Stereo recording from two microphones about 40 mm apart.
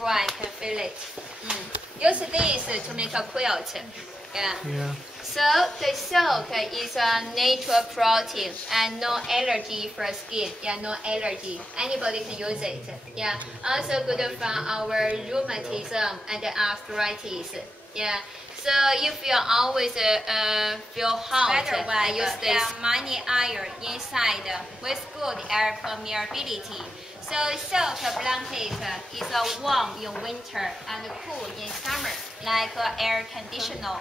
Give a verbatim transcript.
I can feel it. Mm. Use this to make a quilt. Yeah. Yeah. So the silk is a natural protein and no allergy for skin. Yeah, no allergy. Anybody can use it. Yeah. Also good for our rheumatism and arthritis. Yeah. So if you always uh, feel hot, I use this many iron inside with good air permeability. So silk blanket is warm in winter and cool in summer, like air conditioner.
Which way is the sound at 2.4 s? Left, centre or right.
Right.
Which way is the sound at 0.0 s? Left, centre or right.
Centre.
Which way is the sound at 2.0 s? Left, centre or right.
Right.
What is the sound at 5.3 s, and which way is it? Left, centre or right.
A woman's voice, centre.